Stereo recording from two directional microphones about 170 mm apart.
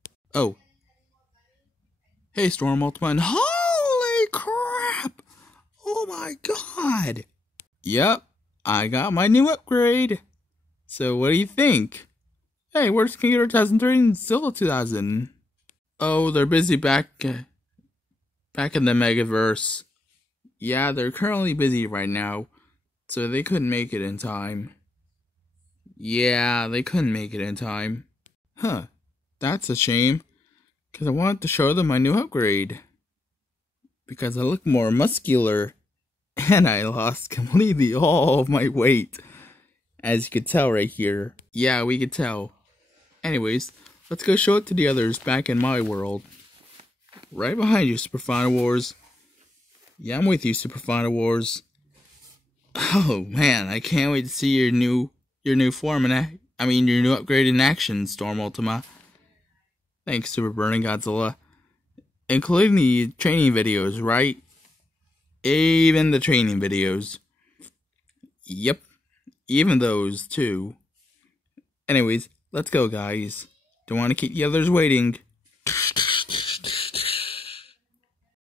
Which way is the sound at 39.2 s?
15° left (ahead or behind).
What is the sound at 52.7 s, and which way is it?
Speech, centre (ahead or behind).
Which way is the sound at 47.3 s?
5° left (ahead or behind).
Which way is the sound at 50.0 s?
10° left (ahead or behind).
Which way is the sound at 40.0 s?
10° left (ahead or behind).